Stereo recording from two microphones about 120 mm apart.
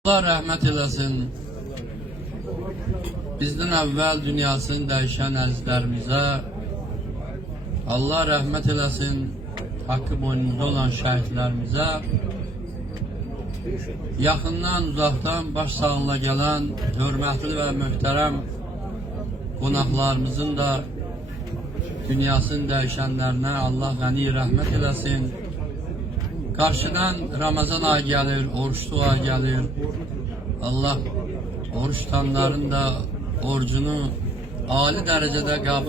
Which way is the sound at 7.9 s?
20° right (ahead or behind).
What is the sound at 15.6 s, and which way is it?
A man's voice, 55° right (ahead or behind).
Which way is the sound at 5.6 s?
15° right (ahead or behind).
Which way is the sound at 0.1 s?
25° right (ahead or behind).